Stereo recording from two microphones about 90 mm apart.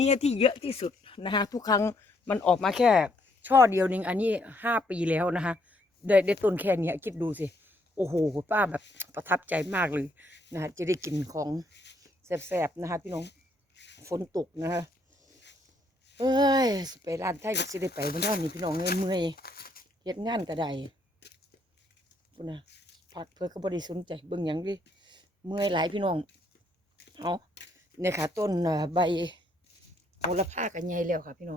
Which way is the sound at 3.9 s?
15° right (ahead or behind).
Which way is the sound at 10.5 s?
30° right (ahead or behind).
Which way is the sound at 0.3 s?
85° left.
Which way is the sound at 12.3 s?
30° right (ahead or behind).